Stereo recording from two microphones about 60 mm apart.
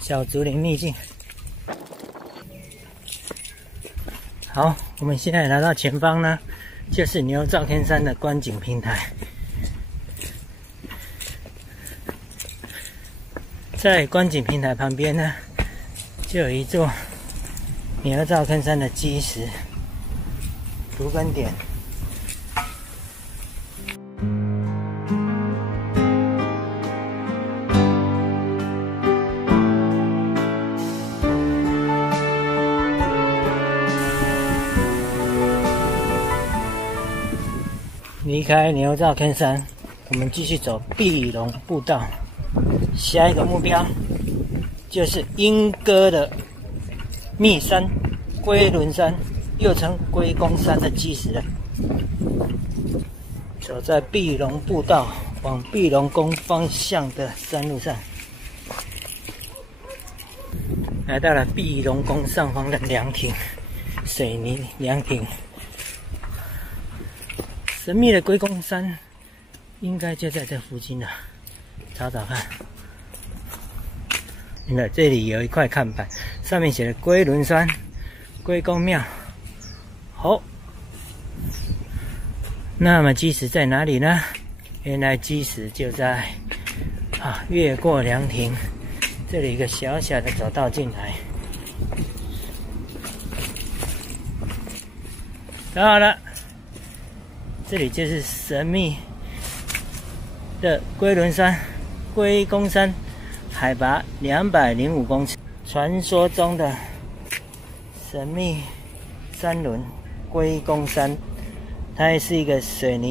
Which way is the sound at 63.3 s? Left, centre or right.
Centre.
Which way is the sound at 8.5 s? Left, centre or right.
Centre.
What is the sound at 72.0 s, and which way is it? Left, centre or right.
Speech, centre.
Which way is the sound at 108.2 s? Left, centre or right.
Centre.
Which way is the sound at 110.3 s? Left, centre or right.
Centre.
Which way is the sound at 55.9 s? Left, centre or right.
Centre.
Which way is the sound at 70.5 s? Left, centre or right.
Centre.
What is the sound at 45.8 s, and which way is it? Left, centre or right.
Speech, centre.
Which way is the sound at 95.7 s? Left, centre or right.
Centre.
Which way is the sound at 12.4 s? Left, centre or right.
Left.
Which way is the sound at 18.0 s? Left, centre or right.
Centre.